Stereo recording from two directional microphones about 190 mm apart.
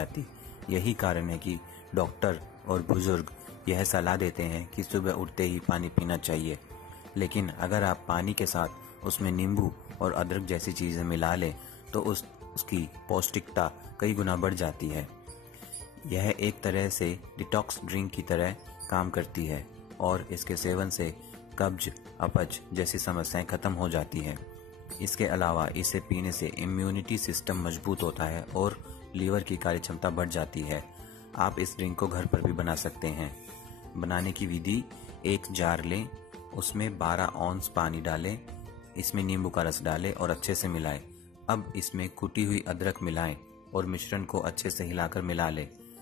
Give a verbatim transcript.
जाती। यही कारण है कि डॉक्टर और बुजुर्ग यह सलाह देते हैं कि सुबह उठते ही पानी पीना चाहिए। लेकिन अगर आप पानी के साथ उसमें नींबू और अदरक जैसी चीज़ें मिला लें तो उस उसकी पौष्टिकता कई गुना बढ़ जाती है। यह एक तरह से डिटॉक्स ड्रिंक की तरह काम करती है और इसके सेवन से कब्ज, अपच जैसी समस्याएं खत्म हो जाती हैं। इसके अलावा इसे पीने से इम्यूनिटी सिस्टम मजबूत होता है और लीवर की कार्यक्षमता बढ़ जाती है। आप इस ड्रिंक को घर पर भी बना सकते हैं। बनाने की विधि: एक जार लें, उसमें बारह ऑन्स पानी डालें, इसमें नींबू का रस डालें और अच्छे से मिलाएं। अब इसमें कुटी हुई अदरक मिलाएं और मिश्रण को अच्छे से हिलाकर मिला लें।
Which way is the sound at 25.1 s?
25° left (ahead or behind).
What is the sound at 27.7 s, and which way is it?
Speech, 25° left (ahead or behind).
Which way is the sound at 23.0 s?
25° left (ahead or behind).